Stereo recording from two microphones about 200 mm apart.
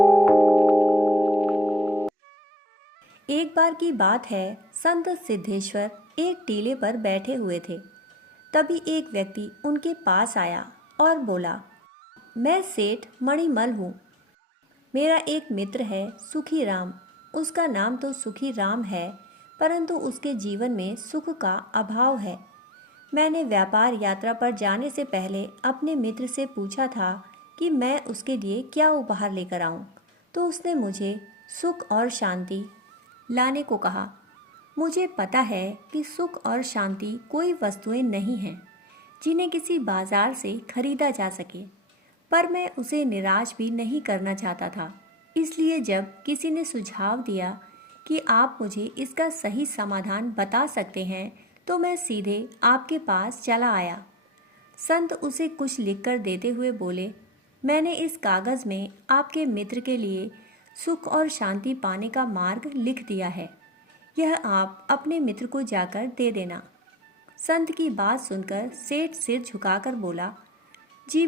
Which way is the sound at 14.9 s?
75° right (ahead or behind).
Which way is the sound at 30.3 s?
40° right (ahead or behind).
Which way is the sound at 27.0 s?
75° right (ahead or behind).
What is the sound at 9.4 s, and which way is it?
A woman's voice, 65° right (ahead or behind).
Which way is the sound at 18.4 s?
75° right (ahead or behind).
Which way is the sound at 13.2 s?
60° right (ahead or behind).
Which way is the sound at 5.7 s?
75° right (ahead or behind).